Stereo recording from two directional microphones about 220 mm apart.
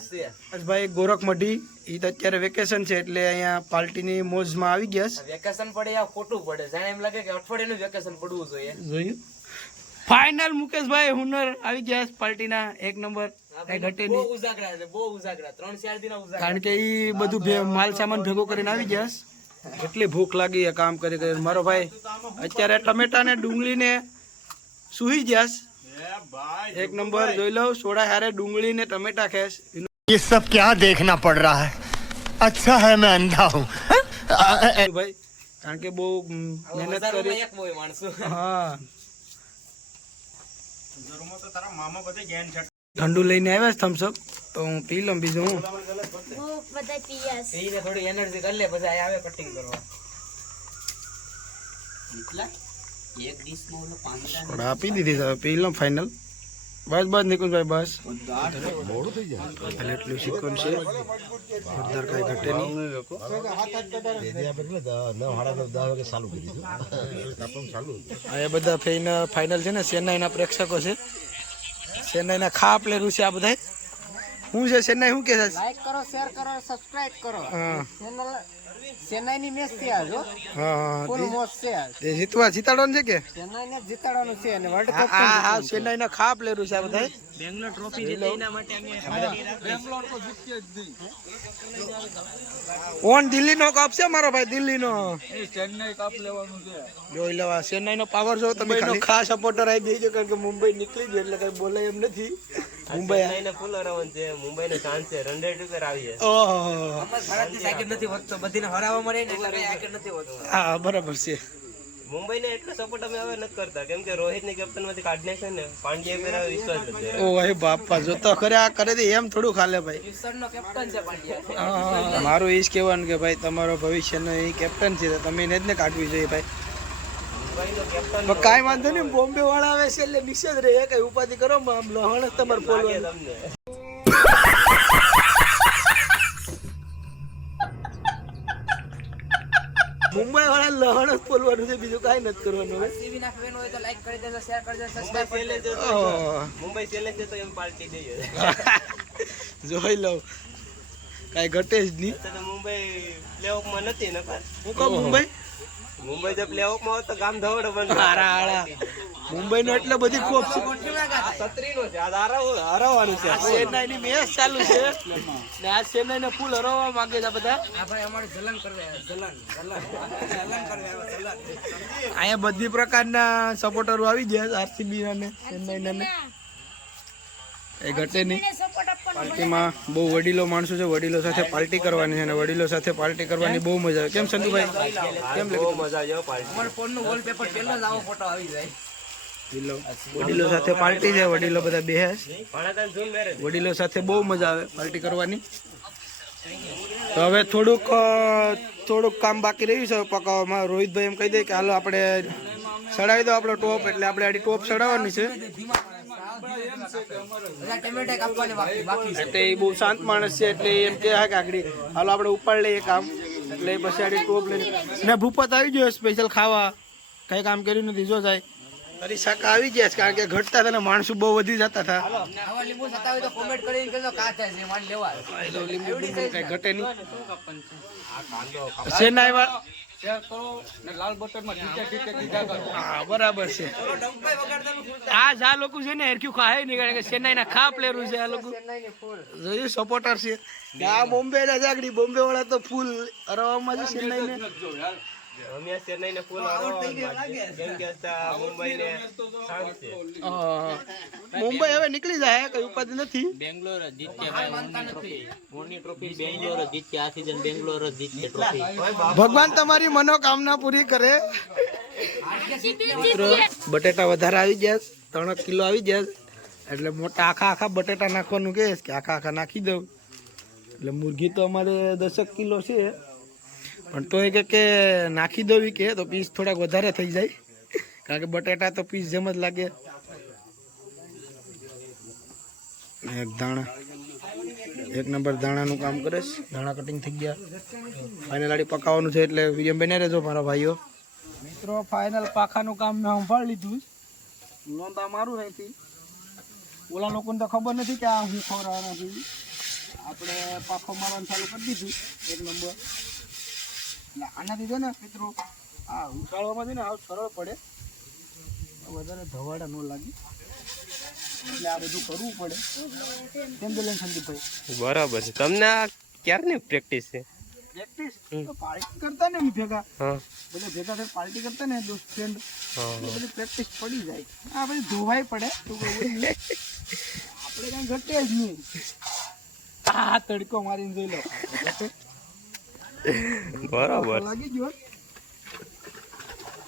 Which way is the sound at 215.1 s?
20° left (ahead or behind).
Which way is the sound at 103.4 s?
15° left (ahead or behind).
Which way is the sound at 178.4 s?
45° left (ahead or behind).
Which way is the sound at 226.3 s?
5° left (ahead or behind).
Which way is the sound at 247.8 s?
15° left (ahead or behind).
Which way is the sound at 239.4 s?
10° left (ahead or behind).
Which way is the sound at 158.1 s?
35° right (ahead or behind).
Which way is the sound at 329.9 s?
5° left (ahead or behind).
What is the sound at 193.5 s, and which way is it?
A man's voice, 15° left (ahead or behind).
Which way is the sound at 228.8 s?
10° left (ahead or behind).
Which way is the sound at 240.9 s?
30° right (ahead or behind).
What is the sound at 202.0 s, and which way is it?
Speech, 5° left (ahead or behind).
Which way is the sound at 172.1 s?
Centre (ahead or behind).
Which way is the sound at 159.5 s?
5° left (ahead or behind).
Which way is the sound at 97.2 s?
10° left (ahead or behind).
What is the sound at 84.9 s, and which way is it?
Speech, 10° left (ahead or behind).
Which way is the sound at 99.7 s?
15° right (ahead or behind).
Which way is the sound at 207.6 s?
10° right (ahead or behind).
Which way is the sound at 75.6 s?
25° left (ahead or behind).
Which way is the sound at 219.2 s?
5° left (ahead or behind).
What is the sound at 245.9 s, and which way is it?
A man's voice, 15° left (ahead or behind).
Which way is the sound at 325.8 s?
10° left (ahead or behind).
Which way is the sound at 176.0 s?
45° left (ahead or behind).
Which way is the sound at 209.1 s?
5° left (ahead or behind).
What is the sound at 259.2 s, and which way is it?
A man's voice, 30° left (ahead or behind).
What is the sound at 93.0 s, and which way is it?
Speech, 10° left (ahead or behind).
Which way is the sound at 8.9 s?
35° right (ahead or behind).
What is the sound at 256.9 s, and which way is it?
A man's voice, 20° left (ahead or behind).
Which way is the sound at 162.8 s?
30° right (ahead or behind).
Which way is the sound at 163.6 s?
5° left (ahead or behind).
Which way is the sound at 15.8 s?
20° left (ahead or behind).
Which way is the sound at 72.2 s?
10° left (ahead or behind).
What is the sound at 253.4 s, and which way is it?
Speech, 50° left (ahead or behind).